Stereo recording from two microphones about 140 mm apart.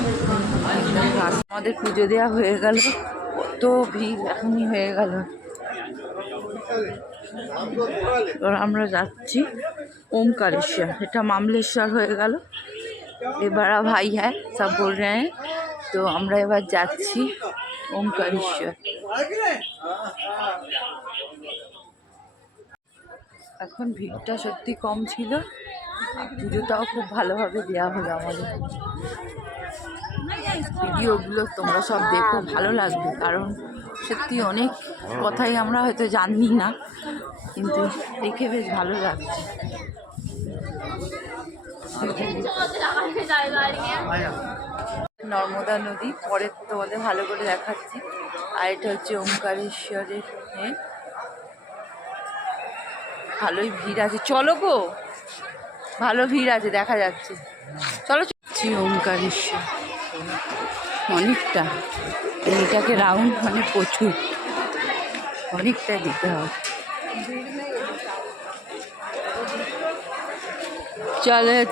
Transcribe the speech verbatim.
আমাদের পুজো দেওয়া হয়ে গেল, কত ভিড় এখনই হয়ে গেল। এবার আমরা যাচ্ছি ओमकारेश्वर, এটা মামলেশ্বর হয়ে গেল। এবার ভাই হ্যাঁ সব বল রে হ্যাঁ, তো আমরা এবার যাচ্ছি ओमकारेश्वर। এখন ভিড়টা সত্যি কম ছিল, পুজোটাও খুব ভালোভাবে দেওয়া হলো আমাদের। ভিডিওগুলো তোমরা সব দেখো, ভালো লাগবে, কারণ সত্যি অনেক কথাই আমরা হয়তো জানি না, কিন্তু দেখে বেশ ভালো লাগছে। নর্মদা নদী পরে তোমাদের ভালো করে দেখাচ্ছি। আর এটা হচ্ছে ओमकारेश्वरेর, ভালোই ভিড় আছে। চলো গো, ভালো ভিড় আছে দেখা যাচ্ছে। চলো চলছি ओमकारेश्वर, অনেকটা এইটাকে রাউন্ড মানে প্রচুর, অনেকটা দিতে হবে। চলো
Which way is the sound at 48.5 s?
Centre (ahead or behind).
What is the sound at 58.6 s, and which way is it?
Speech, 10° right (ahead or behind).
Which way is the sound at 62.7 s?
35° right (ahead or behind).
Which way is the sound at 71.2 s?
35° right (ahead or behind).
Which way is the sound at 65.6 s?
15° right (ahead or behind).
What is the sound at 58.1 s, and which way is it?
Music, centre (ahead or behind).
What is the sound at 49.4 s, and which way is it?
Speech, 5° right (ahead or behind).